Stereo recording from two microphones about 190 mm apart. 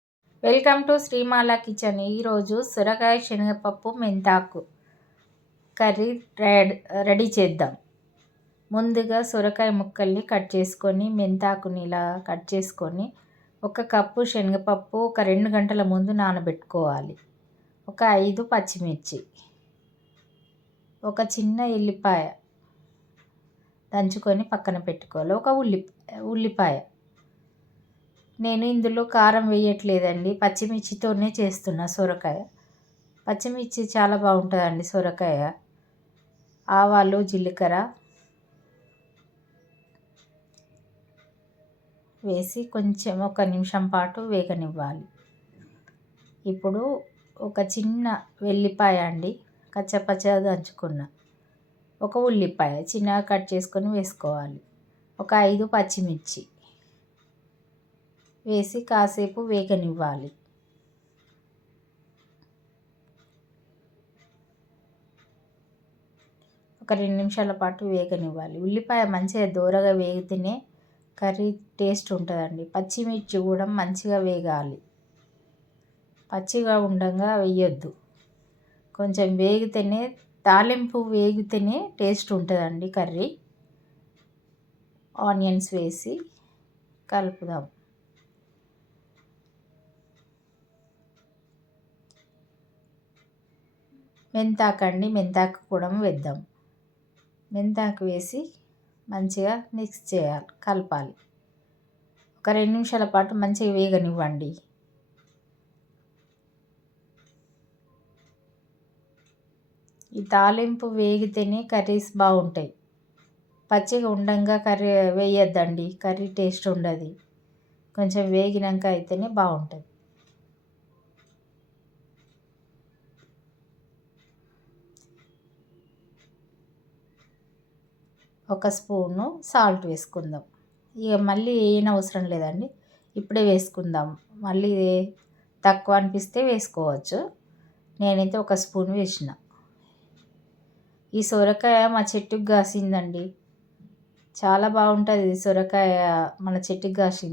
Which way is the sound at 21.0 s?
15° left (ahead or behind).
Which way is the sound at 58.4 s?
20° left (ahead or behind).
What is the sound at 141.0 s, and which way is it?
A woman's voice, 15° left (ahead or behind).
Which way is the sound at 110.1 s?
15° left (ahead or behind).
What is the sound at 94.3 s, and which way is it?
A woman's voice, 15° left (ahead or behind).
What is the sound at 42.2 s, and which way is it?
Speech, 15° left (ahead or behind).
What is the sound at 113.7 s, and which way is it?
A woman's voice, 15° left (ahead or behind).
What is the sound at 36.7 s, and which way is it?
A woman's voice, 10° left (ahead or behind).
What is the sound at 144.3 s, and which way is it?
A woman's voice, 15° left (ahead or behind).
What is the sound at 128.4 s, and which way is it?
A woman's voice, 20° left (ahead or behind).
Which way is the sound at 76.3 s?
15° left (ahead or behind).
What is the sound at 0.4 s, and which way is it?
Speech, 10° left (ahead or behind).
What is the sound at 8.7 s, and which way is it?
Speech, 10° left (ahead or behind).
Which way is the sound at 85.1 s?
15° left (ahead or behind).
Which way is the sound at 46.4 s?
15° left (ahead or behind).